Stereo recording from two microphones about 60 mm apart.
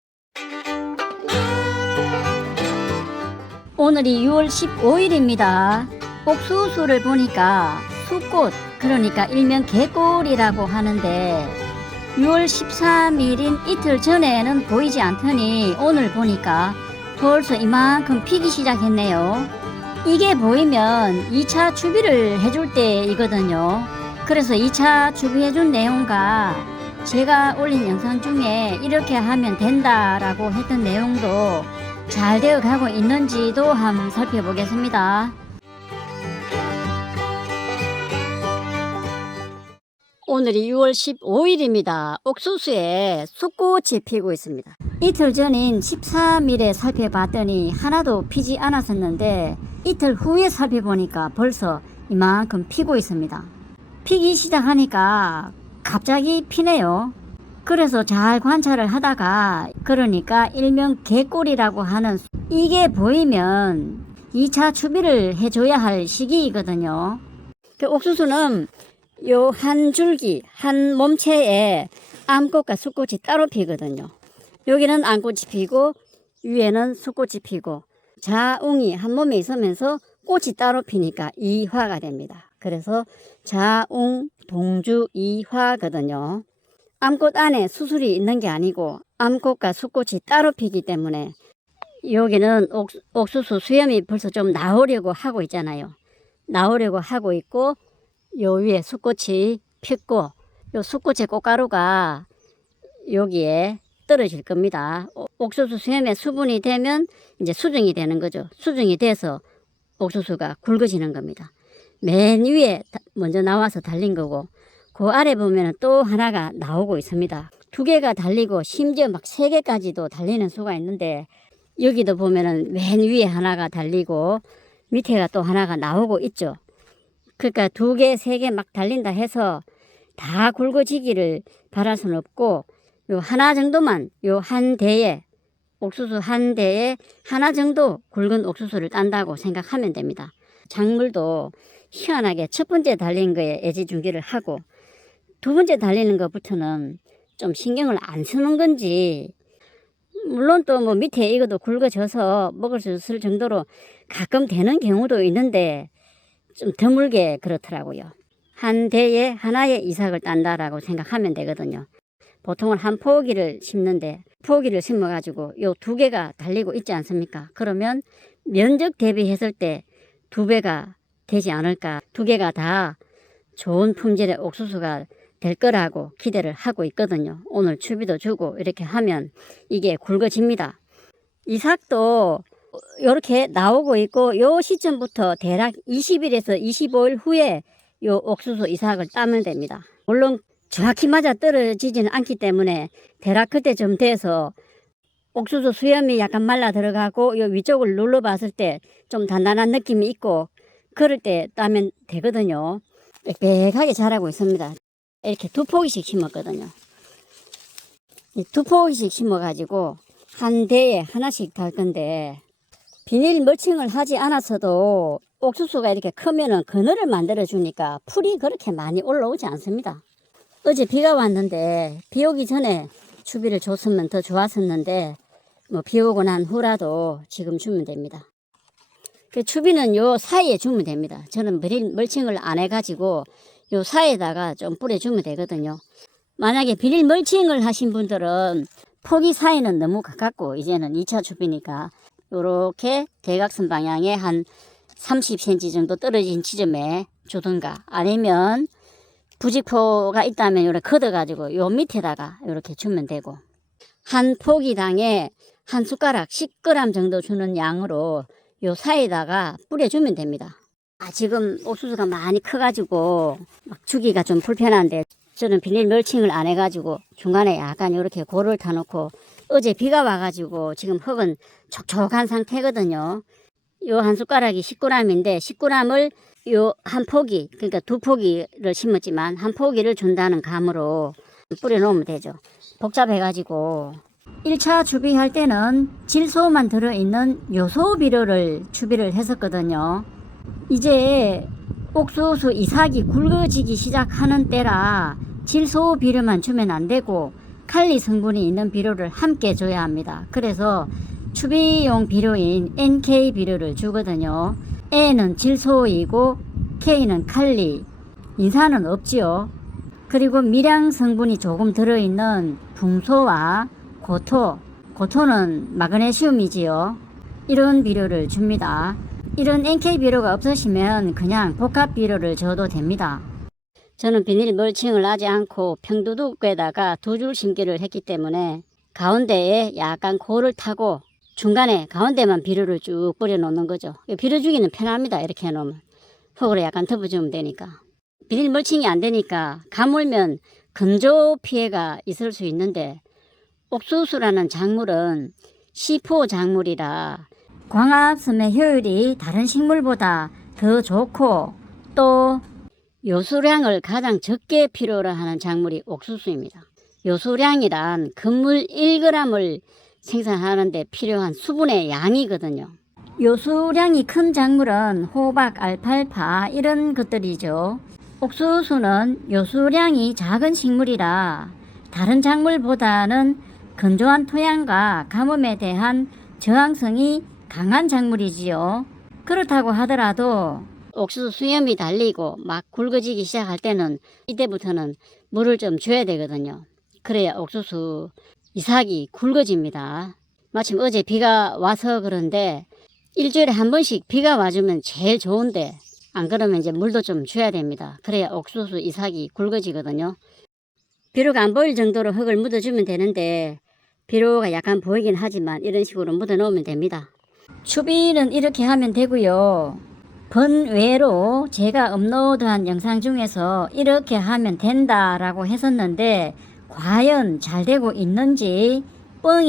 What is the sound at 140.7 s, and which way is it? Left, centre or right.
A woman's voice, centre.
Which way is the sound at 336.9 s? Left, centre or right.
Right.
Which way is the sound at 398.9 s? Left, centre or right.
Right.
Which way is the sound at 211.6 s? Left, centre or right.
Left.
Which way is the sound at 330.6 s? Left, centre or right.
Right.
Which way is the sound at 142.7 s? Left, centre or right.
Left.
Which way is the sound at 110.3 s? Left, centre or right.
Left.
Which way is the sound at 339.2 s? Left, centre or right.
Right.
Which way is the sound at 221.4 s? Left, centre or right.
Left.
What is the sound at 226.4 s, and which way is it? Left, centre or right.
Speech, left.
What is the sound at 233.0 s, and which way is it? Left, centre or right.
Speech, centre.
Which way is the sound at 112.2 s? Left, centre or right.
Left.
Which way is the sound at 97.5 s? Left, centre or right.
Left.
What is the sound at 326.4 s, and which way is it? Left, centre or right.
A woman's voice, right.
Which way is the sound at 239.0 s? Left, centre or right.
Left.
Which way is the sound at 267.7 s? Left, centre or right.
Right.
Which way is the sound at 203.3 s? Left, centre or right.
Left.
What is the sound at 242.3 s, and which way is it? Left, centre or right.
Speech, centre.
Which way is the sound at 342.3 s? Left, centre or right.
Right.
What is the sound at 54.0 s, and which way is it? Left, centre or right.
Speech, left.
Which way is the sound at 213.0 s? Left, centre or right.
Left.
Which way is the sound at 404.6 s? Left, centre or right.
Left.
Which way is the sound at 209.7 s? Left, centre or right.
Left.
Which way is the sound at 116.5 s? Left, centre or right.
Left.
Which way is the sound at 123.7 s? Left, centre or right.
Left.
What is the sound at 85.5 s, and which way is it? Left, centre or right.
Speech, left.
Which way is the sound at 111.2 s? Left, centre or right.
Left.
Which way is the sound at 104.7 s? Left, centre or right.
Centre.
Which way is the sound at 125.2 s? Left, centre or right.
Centre.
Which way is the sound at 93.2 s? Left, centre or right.
Centre.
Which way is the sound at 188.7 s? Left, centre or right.
Left.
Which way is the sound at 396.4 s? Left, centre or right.
Right.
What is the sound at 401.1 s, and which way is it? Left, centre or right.
Speech, centre.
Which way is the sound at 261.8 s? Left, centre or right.
Left.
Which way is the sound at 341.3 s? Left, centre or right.
Right.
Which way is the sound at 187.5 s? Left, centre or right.
Left.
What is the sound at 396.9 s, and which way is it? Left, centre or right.
Speech, right.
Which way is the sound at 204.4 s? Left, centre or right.
Left.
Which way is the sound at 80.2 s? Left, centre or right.
Left.